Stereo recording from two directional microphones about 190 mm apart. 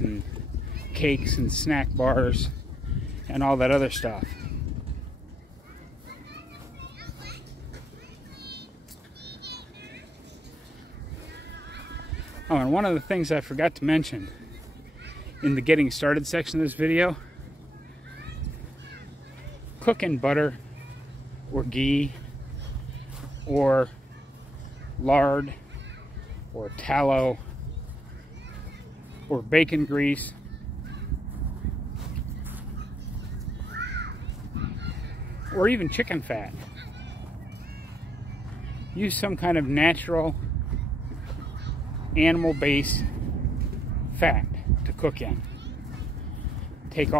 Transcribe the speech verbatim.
and cakes and snack bars and all that other stuff. Oh, and one of the things I forgot to mention in the getting started section of this video, cooking butter or ghee or lard or tallow or bacon grease or even chicken fat. Use some kind of natural animal-based fat to cook in. Take all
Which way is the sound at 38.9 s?
10° left (ahead or behind).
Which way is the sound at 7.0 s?
60° right (ahead or behind).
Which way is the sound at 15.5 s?
5° right (ahead or behind).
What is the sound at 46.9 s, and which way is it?
Speech, 5° left (ahead or behind).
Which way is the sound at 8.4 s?
60° right (ahead or behind).